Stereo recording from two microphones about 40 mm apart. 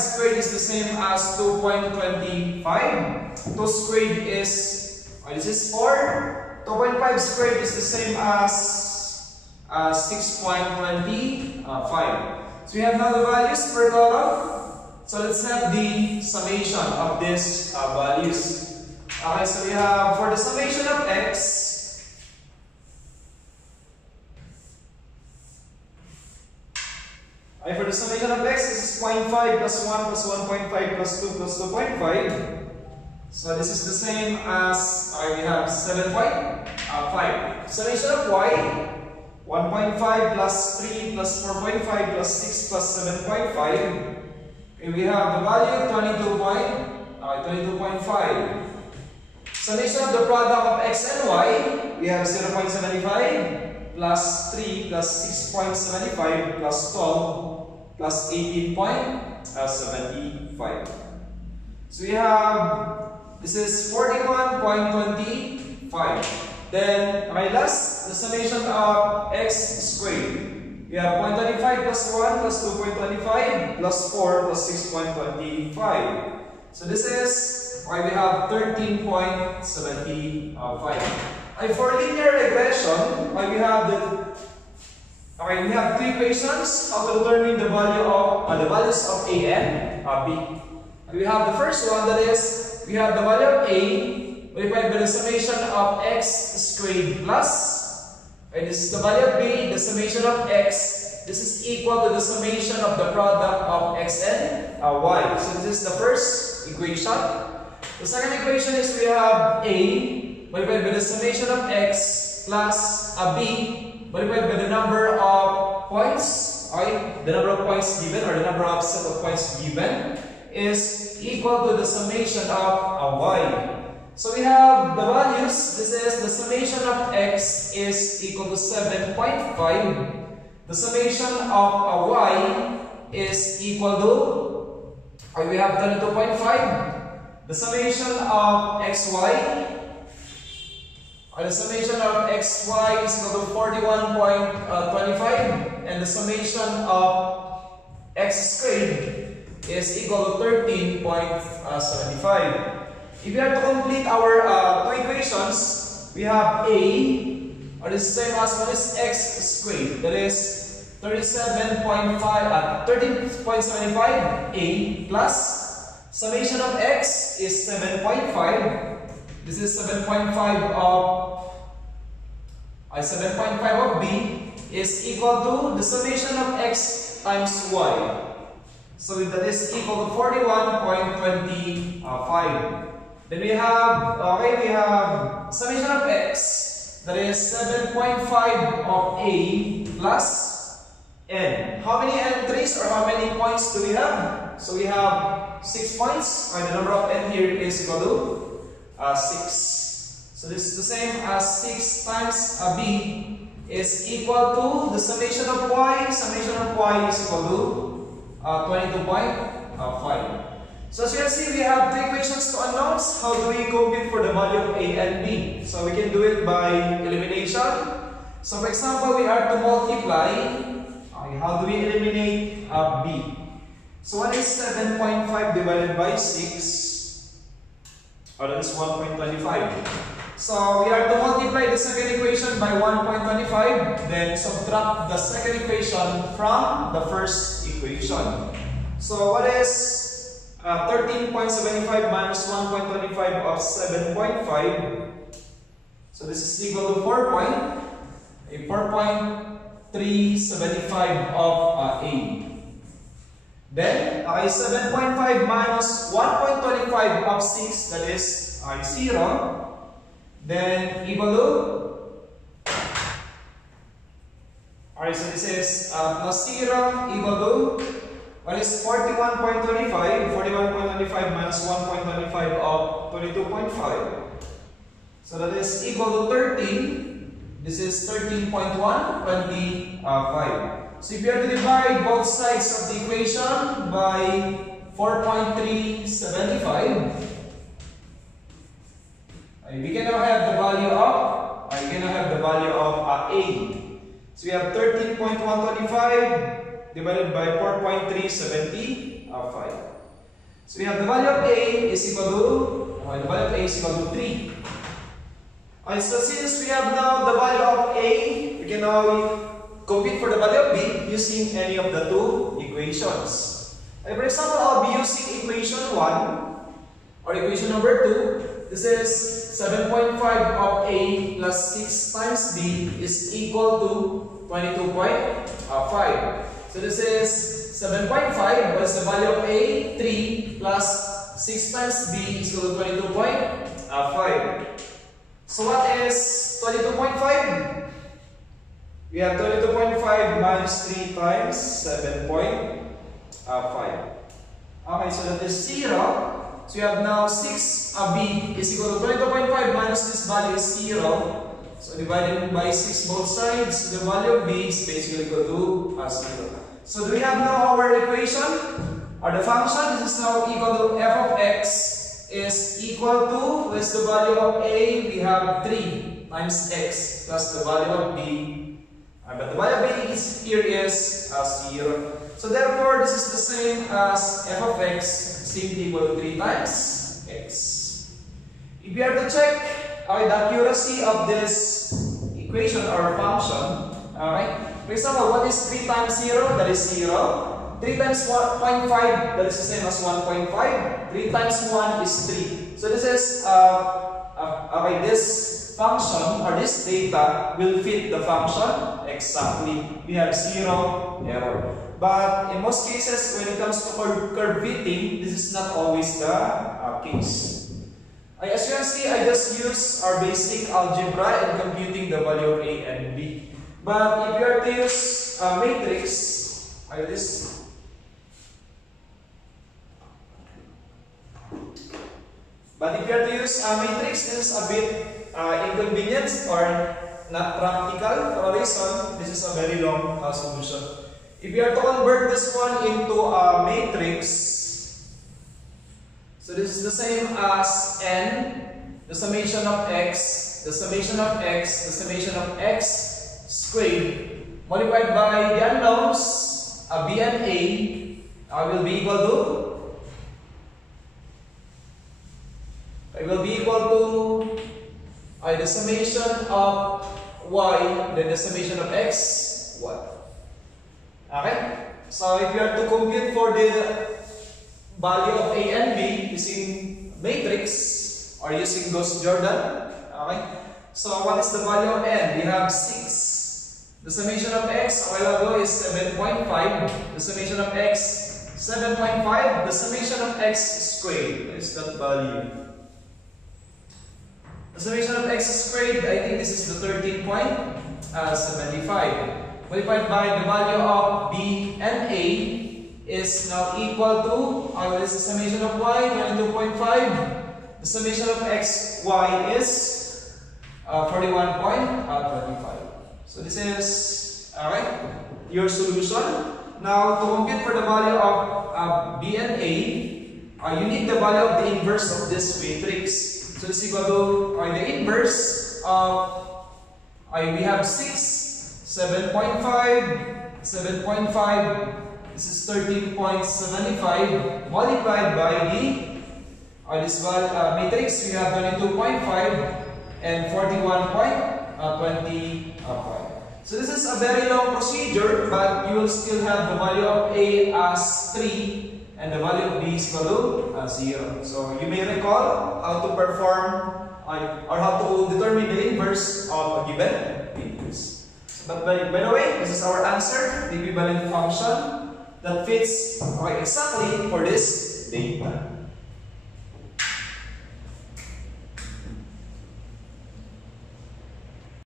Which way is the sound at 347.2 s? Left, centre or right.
Centre.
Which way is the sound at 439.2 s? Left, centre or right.
Centre.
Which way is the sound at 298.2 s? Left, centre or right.
Right.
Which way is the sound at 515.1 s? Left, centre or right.
Right.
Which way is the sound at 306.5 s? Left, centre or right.
Centre.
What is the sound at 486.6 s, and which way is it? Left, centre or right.
A man's voice, centre.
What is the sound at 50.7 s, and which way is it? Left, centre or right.
A man's voice, centre.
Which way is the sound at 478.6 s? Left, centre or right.
Centre.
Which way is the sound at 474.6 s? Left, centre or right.
Right.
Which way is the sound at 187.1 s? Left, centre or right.
Right.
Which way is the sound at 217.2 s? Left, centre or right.
Centre.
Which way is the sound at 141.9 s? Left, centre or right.
Centre.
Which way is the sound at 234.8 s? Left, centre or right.
Centre.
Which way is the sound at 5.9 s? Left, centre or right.
Centre.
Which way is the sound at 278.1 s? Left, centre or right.
Centre.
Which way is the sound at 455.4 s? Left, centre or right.
Centre.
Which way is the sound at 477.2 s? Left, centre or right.
Centre.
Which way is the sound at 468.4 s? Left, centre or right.
Centre.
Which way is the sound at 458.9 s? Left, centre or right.
Right.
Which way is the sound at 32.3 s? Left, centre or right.
Centre.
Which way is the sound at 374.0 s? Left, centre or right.
Centre.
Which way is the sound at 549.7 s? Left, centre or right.
Centre.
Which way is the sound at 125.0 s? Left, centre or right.
Right.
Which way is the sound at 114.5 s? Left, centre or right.
Centre.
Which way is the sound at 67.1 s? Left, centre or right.
Centre.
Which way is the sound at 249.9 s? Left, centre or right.
Right.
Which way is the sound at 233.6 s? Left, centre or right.
Centre.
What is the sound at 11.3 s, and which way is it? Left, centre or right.
A man's voice, centre.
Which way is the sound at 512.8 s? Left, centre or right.
Right.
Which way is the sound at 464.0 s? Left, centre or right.
Centre.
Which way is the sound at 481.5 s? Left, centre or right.
Right.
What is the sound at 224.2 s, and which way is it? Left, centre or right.
A man's voice, right.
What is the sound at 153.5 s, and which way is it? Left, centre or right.
Speech, right.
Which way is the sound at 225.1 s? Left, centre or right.
Centre.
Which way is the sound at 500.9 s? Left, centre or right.
Centre.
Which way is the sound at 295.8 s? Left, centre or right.
Right.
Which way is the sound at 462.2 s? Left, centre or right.
Centre.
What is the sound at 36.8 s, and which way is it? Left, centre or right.
Tap, centre.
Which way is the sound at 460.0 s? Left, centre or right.
Centre.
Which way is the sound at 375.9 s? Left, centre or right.
Centre.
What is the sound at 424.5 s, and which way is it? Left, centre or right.
A man's voice, centre.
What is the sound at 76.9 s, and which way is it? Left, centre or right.
A man's voice, right.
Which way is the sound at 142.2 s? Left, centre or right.
Right.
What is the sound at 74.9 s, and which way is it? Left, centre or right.
A man's voice, centre.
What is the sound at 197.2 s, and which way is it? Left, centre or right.
Speech, centre.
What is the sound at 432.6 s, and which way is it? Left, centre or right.
A man's voice, centre.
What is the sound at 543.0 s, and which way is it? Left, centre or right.
A man's voice, centre.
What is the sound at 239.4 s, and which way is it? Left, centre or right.
Music, right.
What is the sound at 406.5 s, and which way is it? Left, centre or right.
A man's voice, centre.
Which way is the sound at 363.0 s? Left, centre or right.
Centre.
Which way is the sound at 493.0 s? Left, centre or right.
Right.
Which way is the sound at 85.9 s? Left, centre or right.
Centre.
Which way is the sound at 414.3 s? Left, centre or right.
Right.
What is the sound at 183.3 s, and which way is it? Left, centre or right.
Speech, right.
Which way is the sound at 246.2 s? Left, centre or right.
Centre.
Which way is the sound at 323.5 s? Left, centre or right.
Right.